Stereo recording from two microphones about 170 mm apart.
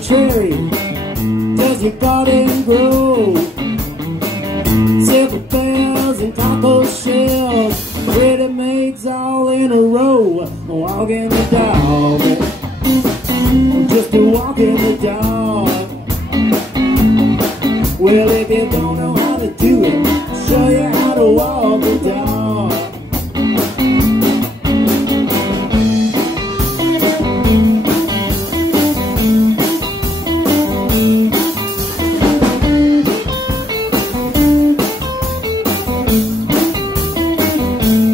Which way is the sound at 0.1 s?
20° right (ahead or behind).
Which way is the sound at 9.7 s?
40° right (ahead or behind).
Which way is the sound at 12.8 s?
20° right (ahead or behind).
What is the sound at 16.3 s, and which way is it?
Music, 20° right (ahead or behind).